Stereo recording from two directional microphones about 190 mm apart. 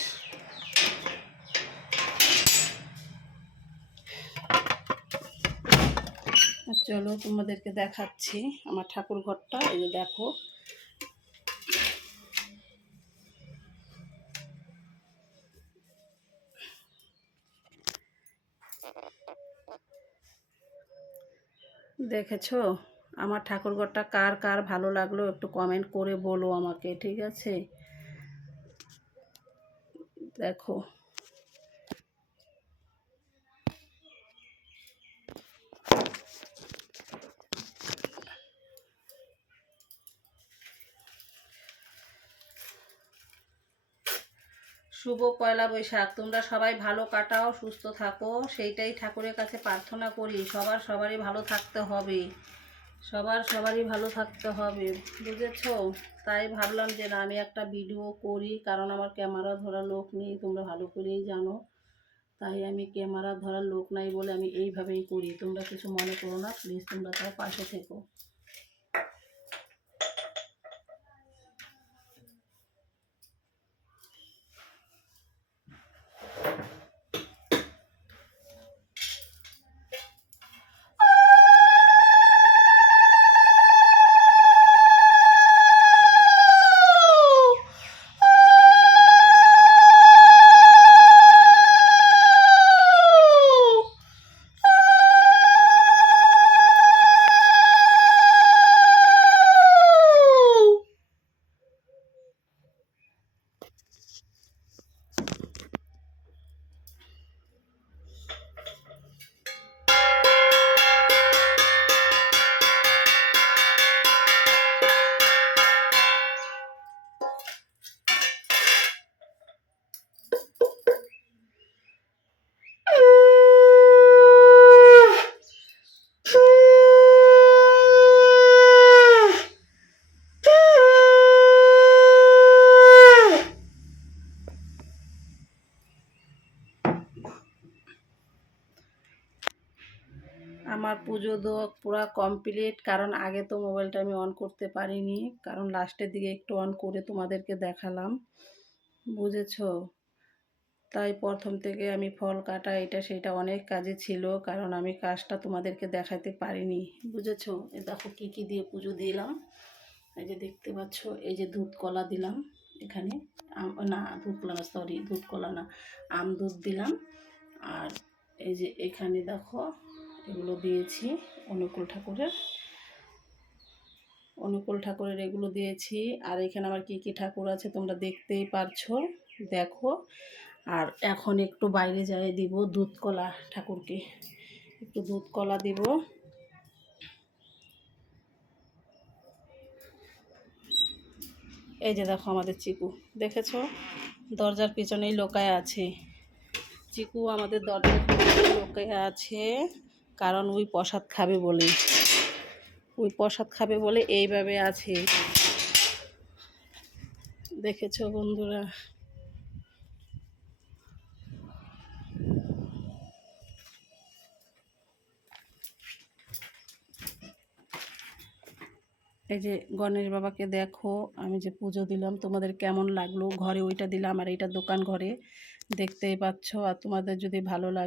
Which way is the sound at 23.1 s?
5° left (ahead or behind).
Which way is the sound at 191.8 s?
Centre (ahead or behind).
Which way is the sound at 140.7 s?
5° left (ahead or behind).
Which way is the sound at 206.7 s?
5° right (ahead or behind).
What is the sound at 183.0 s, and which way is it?
Speech, 10° left (ahead or behind).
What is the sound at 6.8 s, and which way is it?
Speech, 5° right (ahead or behind).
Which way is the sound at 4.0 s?
5° right (ahead or behind).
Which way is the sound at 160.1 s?
5° left (ahead or behind).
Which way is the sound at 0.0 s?
15° right (ahead or behind).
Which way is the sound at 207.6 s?
5° right (ahead or behind).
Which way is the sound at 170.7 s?
10° left (ahead or behind).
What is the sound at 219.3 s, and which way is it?
Speech, 10° right (ahead or behind).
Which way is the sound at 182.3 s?
35° left (ahead or behind).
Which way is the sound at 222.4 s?
10° right (ahead or behind).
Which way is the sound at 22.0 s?
Centre (ahead or behind).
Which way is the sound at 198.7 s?
10° right (ahead or behind).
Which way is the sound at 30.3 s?
5° left (ahead or behind).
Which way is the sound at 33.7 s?
25° right (ahead or behind).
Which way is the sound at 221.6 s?
25° right (ahead or behind).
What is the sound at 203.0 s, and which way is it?
Speech, 5° left (ahead or behind).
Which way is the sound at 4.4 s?
15° right (ahead or behind).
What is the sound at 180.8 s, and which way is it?
Speech, 25° left (ahead or behind).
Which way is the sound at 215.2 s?
20° right (ahead or behind).